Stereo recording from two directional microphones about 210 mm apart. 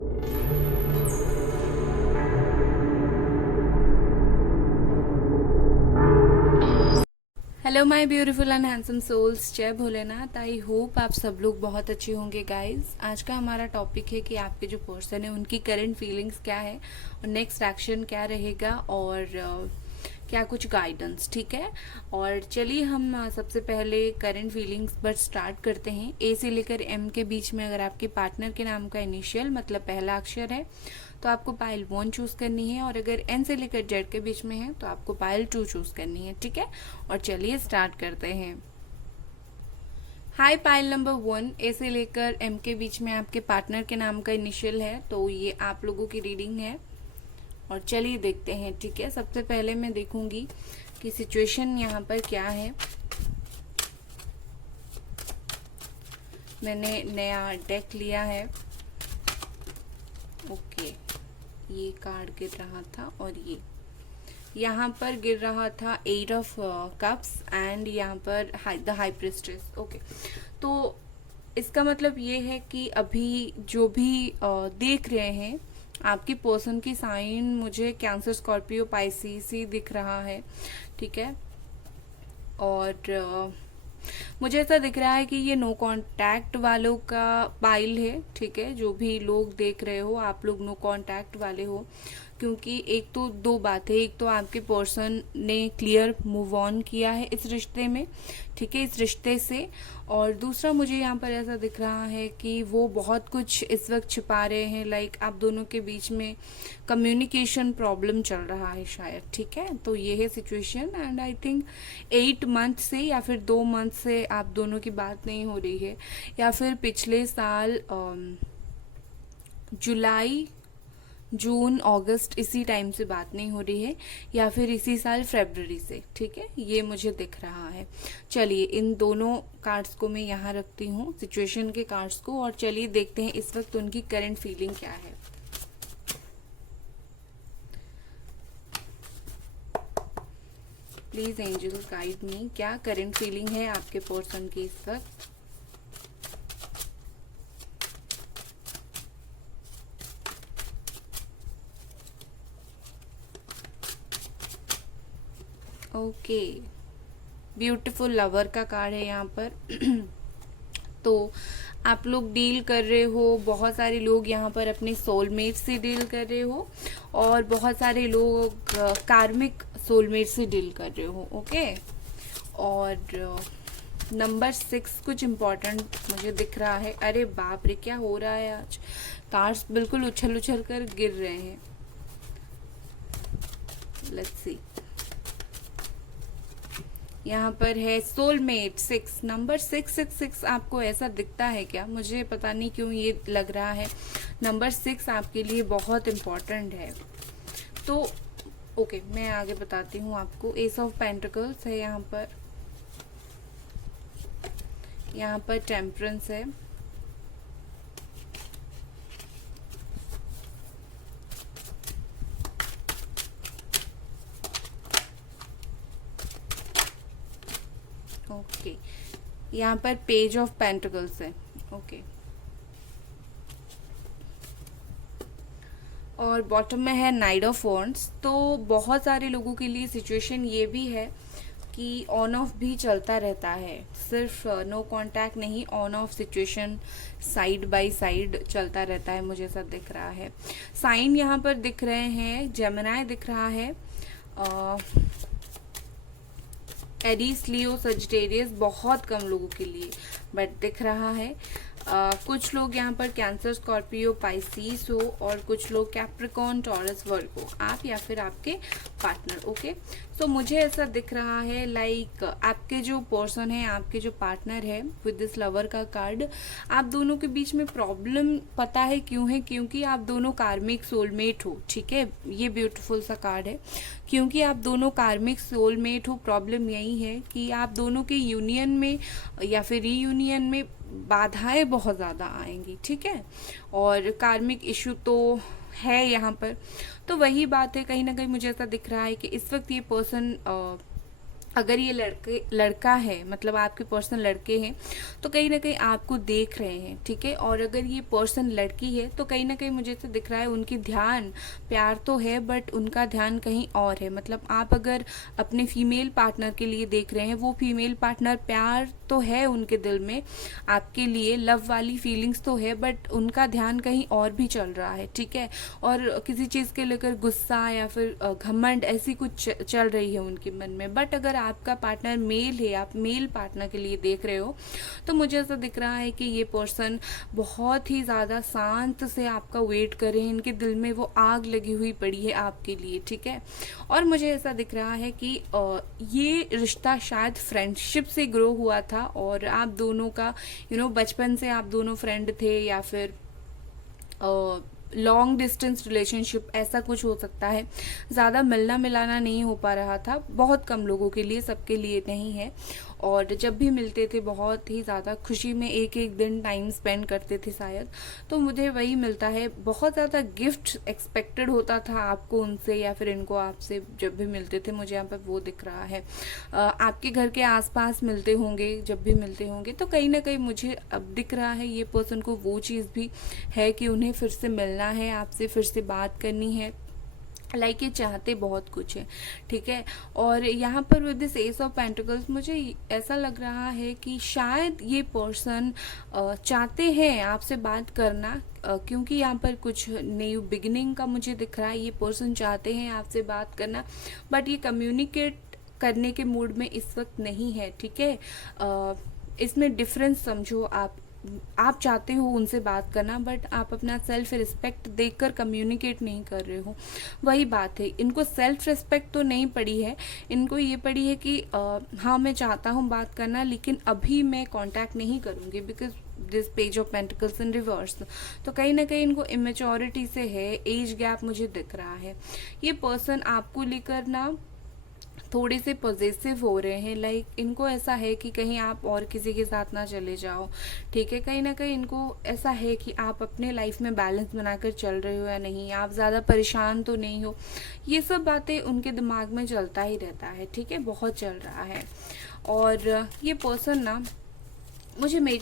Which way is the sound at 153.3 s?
25° left (ahead or behind).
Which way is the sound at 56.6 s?
45° left (ahead or behind).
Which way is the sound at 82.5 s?
50° left (ahead or behind).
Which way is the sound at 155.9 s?
45° left (ahead or behind).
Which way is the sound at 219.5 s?
40° left (ahead or behind).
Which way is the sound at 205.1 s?
45° left (ahead or behind).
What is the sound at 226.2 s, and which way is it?
Speech, 45° left (ahead or behind).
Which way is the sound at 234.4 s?
45° left (ahead or behind).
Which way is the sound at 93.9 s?
45° left (ahead or behind).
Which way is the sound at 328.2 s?
50° left (ahead or behind).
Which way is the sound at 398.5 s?
45° left (ahead or behind).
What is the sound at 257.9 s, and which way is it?
Speech, 50° left (ahead or behind).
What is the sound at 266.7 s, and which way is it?
Speech, 50° left (ahead or behind).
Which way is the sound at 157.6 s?
45° left (ahead or behind).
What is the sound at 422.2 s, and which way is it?
A woman's voice, 45° left (ahead or behind).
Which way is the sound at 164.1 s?
35° left (ahead or behind).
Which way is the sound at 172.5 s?
45° left (ahead or behind).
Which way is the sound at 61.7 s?
45° left (ahead or behind).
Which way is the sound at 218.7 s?
40° left (ahead or behind).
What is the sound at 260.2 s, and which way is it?
Speech, 50° left (ahead or behind).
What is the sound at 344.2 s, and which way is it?
A woman's voice, 50° left (ahead or behind).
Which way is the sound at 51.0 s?
50° left (ahead or behind).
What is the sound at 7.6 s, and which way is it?
A woman's voice, 50° left (ahead or behind).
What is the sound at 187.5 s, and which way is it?
A woman's voice, 45° left (ahead or behind).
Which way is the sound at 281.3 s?
40° left (ahead or behind).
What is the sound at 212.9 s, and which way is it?
Typewriter, 25° left (ahead or behind).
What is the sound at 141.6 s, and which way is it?
A woman's voice, 50° left (ahead or behind).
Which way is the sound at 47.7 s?
35° left (ahead or behind).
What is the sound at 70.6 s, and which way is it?
A woman's voice, 50° left (ahead or behind).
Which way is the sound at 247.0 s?
50° left (ahead or behind).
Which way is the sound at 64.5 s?
45° left (ahead or behind).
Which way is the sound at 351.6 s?
45° left (ahead or behind).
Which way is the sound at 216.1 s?
25° left (ahead or behind).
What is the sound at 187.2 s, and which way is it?
Speech, 45° left (ahead or behind).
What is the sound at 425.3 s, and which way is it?
A woman's voice, 50° left (ahead or behind).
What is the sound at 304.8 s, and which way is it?
A woman's voice, 50° left (ahead or behind).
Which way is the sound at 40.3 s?
45° left (ahead or behind).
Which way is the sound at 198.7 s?
45° left (ahead or behind).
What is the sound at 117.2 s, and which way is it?
A woman's voice, 45° left (ahead or behind).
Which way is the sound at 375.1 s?
40° left (ahead or behind).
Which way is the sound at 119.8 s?
50° left (ahead or behind).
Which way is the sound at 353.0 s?
50° left (ahead or behind).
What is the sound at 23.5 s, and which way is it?
A woman's voice, 50° left (ahead or behind).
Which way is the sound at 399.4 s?
45° left (ahead or behind).